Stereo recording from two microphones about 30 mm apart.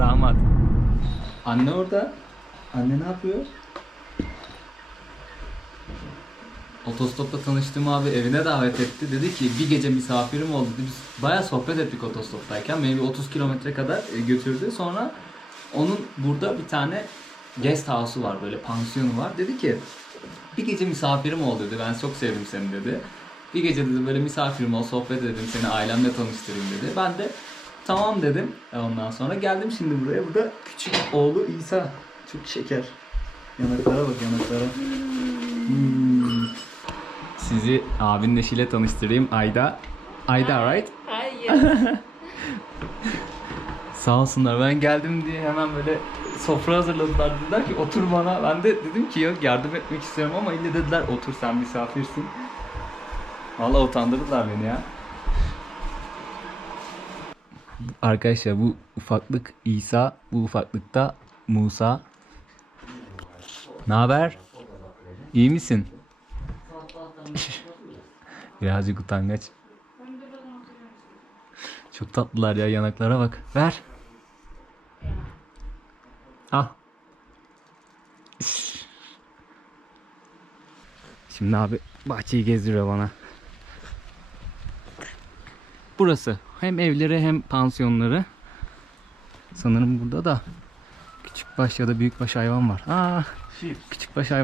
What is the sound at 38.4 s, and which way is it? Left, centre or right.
Speech, left.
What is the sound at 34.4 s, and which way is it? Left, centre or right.
Speech, left.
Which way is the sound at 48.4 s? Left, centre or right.
Left.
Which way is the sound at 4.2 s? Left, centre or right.
Left.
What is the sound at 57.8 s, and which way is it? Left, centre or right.
Speech, right.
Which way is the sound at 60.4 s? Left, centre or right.
Right.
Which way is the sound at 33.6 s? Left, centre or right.
Left.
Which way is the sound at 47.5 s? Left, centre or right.
Left.